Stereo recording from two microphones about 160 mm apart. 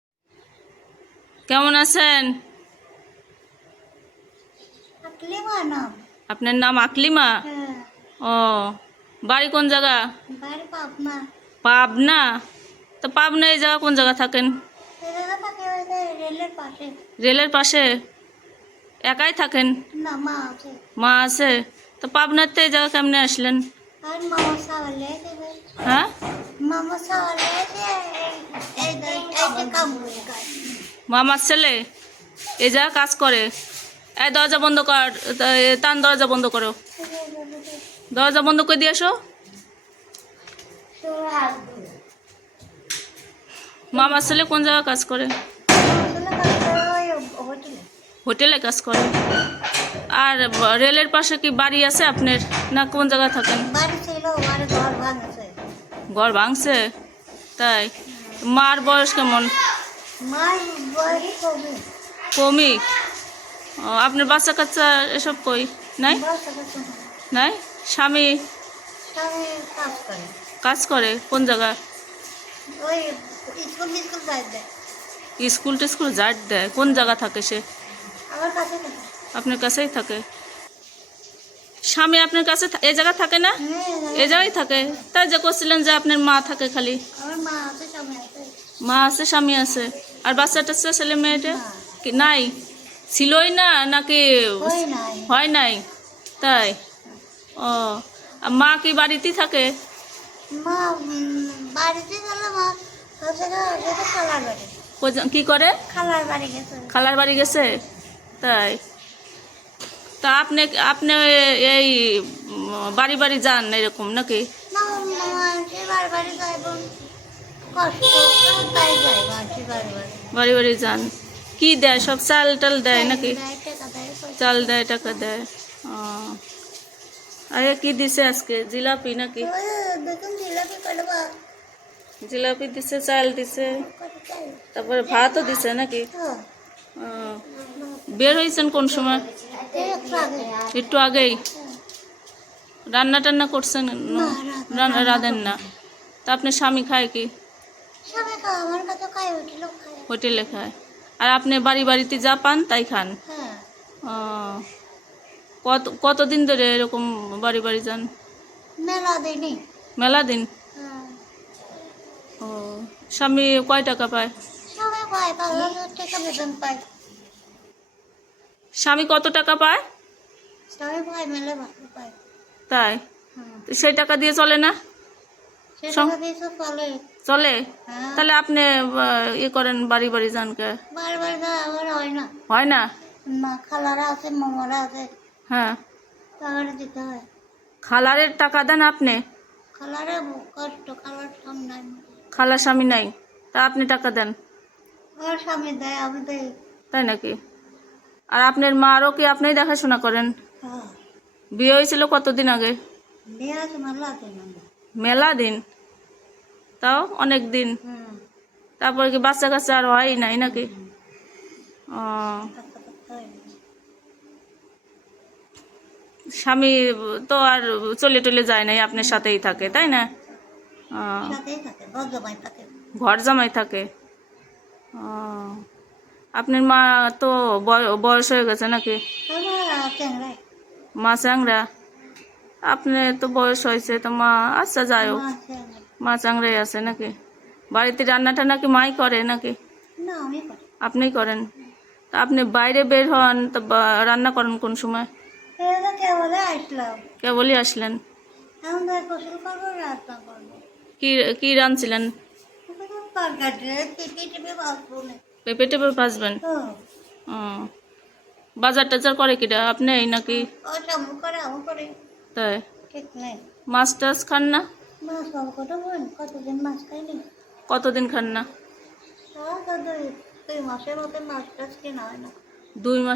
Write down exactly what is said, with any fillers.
কেমন আছেন? আকলিমা নাম। আপনার নাম আকলিমা? হ্যাঁ। ও, বাড়ি কোন জায়গা? বাড়ি পাবনা। পাবনা? তো পাবনা এই জায়গা কোন জায়গা থাকেন? এই জায়গা থাকে রেলের পাশে। রেলের পাশে? একাই থাকেন? না, মা আছে। মা আছে? তো পাবনাতে এই জায়গা কেমনে আসলেন? আর মামা সাওয়ালে আছে। হ্যাঁ, মামা সাওয়ালে আছে। এই এই কাম করে। মামার ছেলে এই জায়গা কাজ করে। এই দরজা বন্ধ কর, টান দরজা বন্ধ করো। দরজা বন্ধ করে দিয়ে আসো। মামার ছেলে কোন জায়গায় কাজ করে? হোটেলে কাজ করে। আর রেলের পাশে কি বাড়ি আছে আপনার, না কোন জায়গায় থাকেন? ঘর ভাঙছে? তাই? মার বয়স কেমন? কমি? আপনার বাচ্চা কাচ্চা এসব কই নাই? নাই? স্বামী কাজ করে কোন জায়গা? স্কুল টিস্কুল যাট দেয়? কোন জায়গা থাকে সে? আপনার কাছেই থাকে। স্বামী আপনার কাছে এই জায়গা থাকে না? এই জায়গায় থাকে। তাই যে করছিলেন যে আপনার মা থাকে খালি? মা আছে, স্বামী আছে। আর বাচ্চা টাচ্চা ছেলে মেয়েটা নাই? ছিলই না নাকি হয় নাই? তাই? ও, মা কি বাড়িতেই থাকে? কি করে? খালার বাড়ি গেছে। তাই? তা আপনি আপনি এই বাড়ি বাড়ি যান এরকম নাকি? বাড়ি বাড়ি যান। কি দেয় সব? চাল টাল দেয় নাকি? চাল দেয়, টাকা দেয়। ও, আরে কি দিছে আজকে? জিলাপি নাকি? জিলাপি দিছে, চাল দিছে, তারপরে ভাতও দিছে নাকি? বের হয়েছেন কোন সময়? একটু আগেই। রান্না টান্না করছেন? রাঁধেন না? তা আপনার স্বামী খায় কি? হোটেলে খায়। আর আপনি বাড়ি বাড়িতে যা পান তাই খান? কত কতদিন ধরে এরকম বাড়ি বাড়ি যান? মেলা দিন। মেলা দিন? ও, স্বামী কয় টাকা পায়? স্বামী কত টাকা পায়? তাই? সেই টাকা দিয়ে চলে না? চলে। তাহলে আপনি ইয়ে করেন, বাড়ি বাড়ি যান কে? হয় না? খালারা আছে, মামারা আছে। হ্যাঁ, খালারের টাকা দেন আপনি? খালার স্বামী নাই, তা আপনি টাকা দেন? তাই নাকি? আর আপনার মারও কি আপনি দেখাশোনা করেন? বিয়ে হয়েছিল কতদিন আগে? মেলা দিন? তাও অনেক দিন। তারপরে কি বাচ্চা কাচ্চা আর হয় নাই নাকি? ও, স্বামী তো আর চলে টলে যায় নাই, আপনার সাথেই থাকে তাই না? ঘর জামাই থাকে। ও, আপনার মা তো বয়স হয়ে গেছে নাকি? মা চাংরা? আপনার তো বয়স হয়েছে তো মা, আচ্ছা যাই হোক, মা চাংরাই আছে নাকি? বাড়িতে রান্না টান্না কি মাই করে নাকি? আপনি করেন? তা আপনি বাইরে বের হন তো রান্না করেন কোন সময়? কেবলই আসলেন। কি কি রাঁধছিলেন? পেঁপে টেপে ভাজবেন? ও, বাজার টাজার করে কিটা আপনি নাকি? তাই? মাছ টাছ খান না? কতদিন খান না? দুই মাস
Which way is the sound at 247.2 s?
15° left (ahead or behind).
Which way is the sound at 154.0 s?
5° left (ahead or behind).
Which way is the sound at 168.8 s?
5° left (ahead or behind).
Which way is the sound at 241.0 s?
15° left (ahead or behind).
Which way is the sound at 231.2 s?
15° left (ahead or behind).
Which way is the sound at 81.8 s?
5° left (ahead or behind).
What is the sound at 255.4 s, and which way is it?
A woman's voice, 5° left (ahead or behind).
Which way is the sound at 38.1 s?
5° left (ahead or behind).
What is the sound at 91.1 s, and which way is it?
A woman's voice, 5° left (ahead or behind).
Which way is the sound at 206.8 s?
15° left (ahead or behind).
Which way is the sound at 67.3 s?
5° left (ahead or behind).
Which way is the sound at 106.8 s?
15° left (ahead or behind).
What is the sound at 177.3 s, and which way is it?
Speech, 10° left (ahead or behind).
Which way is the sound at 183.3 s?
20° left (ahead or behind).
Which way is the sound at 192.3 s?
15° left (ahead or behind).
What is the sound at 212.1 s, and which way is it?
A woman's voice, 15° left (ahead or behind).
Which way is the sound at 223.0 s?
15° left (ahead or behind).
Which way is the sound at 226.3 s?
15° left (ahead or behind).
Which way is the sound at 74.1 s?
Centre (ahead or behind).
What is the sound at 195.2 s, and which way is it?
Speech, centre (ahead or behind).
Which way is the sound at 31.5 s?
5° left (ahead or behind).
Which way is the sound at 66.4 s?
20° left (ahead or behind).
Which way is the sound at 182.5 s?
15° left (ahead or behind).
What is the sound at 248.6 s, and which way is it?
A child's voice, centre (ahead or behind).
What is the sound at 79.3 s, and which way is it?
A woman's voice, 5° left (ahead or behind).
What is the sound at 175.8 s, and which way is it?
A child's voice, centre (ahead or behind).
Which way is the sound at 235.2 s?
Centre (ahead or behind).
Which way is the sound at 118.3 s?
Centre (ahead or behind).